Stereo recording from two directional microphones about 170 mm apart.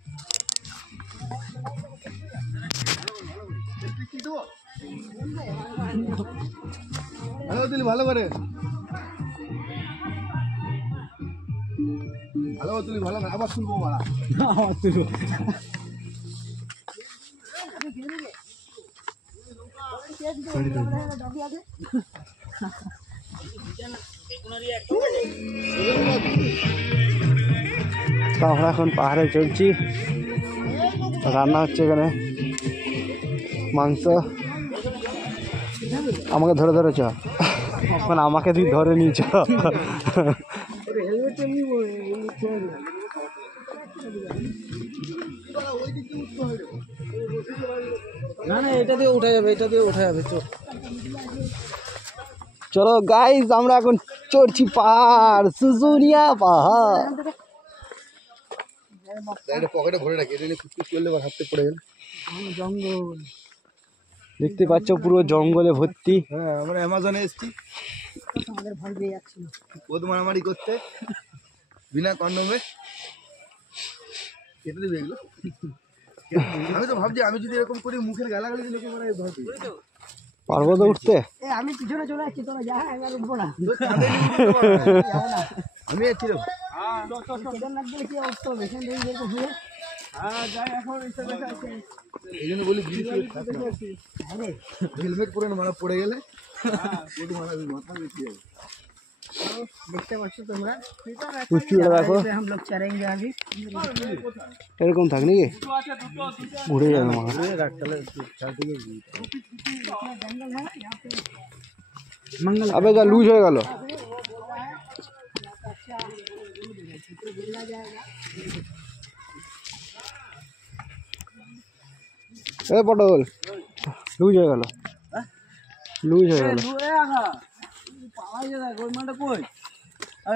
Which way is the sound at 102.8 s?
50° right (ahead or behind).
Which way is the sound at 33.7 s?
5° right (ahead or behind).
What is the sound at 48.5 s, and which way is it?
A man's voice, 45° right (ahead or behind).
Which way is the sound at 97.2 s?
50° right (ahead or behind).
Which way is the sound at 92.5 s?
55° right (ahead or behind).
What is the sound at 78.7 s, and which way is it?
Speech, 55° right (ahead or behind).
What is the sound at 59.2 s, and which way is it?
A man's voice, 65° right (ahead or behind).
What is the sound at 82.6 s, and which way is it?
Speech, 45° right (ahead or behind).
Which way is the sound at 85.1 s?
10° right (ahead or behind).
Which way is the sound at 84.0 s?
5° right (ahead or behind).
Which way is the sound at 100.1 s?
90° right.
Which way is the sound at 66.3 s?
40° right (ahead or behind).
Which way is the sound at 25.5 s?
40° left (ahead or behind).